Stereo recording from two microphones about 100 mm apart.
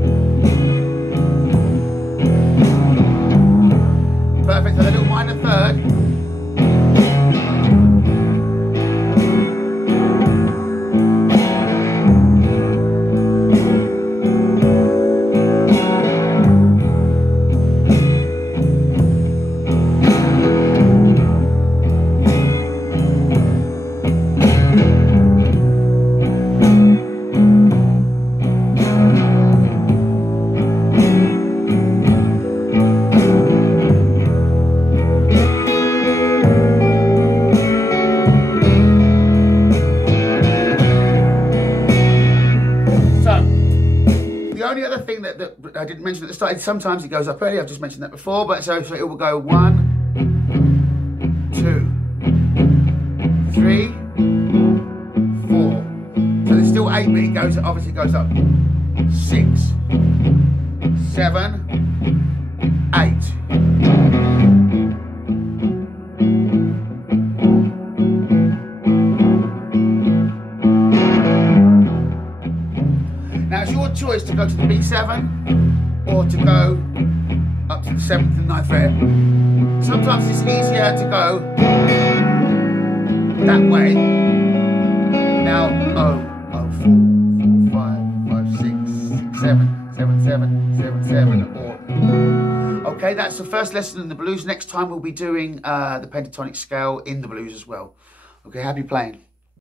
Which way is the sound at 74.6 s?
20° right (ahead or behind).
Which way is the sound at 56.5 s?
20° right (ahead or behind).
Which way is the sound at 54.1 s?
30° left (ahead or behind).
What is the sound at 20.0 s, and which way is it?
Music, 30° left (ahead or behind).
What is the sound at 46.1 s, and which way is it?
Speech, 15° right (ahead or behind).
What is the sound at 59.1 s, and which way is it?
Speech, 15° right (ahead or behind).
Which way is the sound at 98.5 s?
15° right (ahead or behind).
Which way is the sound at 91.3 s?
30° left (ahead or behind).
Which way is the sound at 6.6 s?
30° left (ahead or behind).